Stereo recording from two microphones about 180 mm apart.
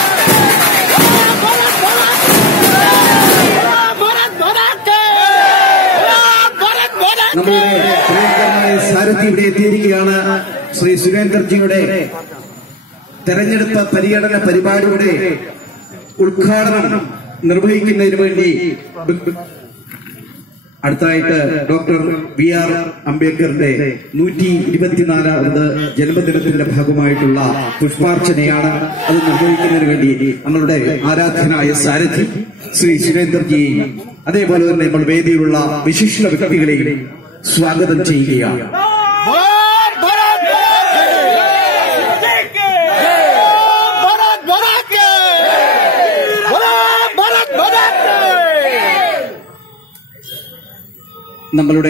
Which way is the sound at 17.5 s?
60° left (ahead or behind).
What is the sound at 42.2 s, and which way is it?
Crowd, 20° left (ahead or behind).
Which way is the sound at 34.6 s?
10° left (ahead or behind).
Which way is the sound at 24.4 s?
45° left (ahead or behind).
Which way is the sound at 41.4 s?
35° left (ahead or behind).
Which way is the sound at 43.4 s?
25° left (ahead or behind).